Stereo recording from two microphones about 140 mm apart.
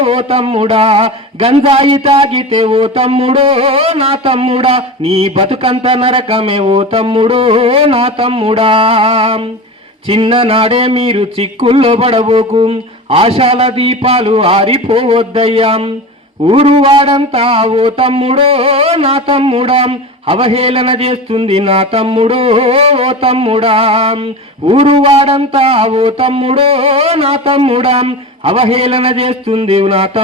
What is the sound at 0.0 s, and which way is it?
A man's voice, 45° right (ahead or behind).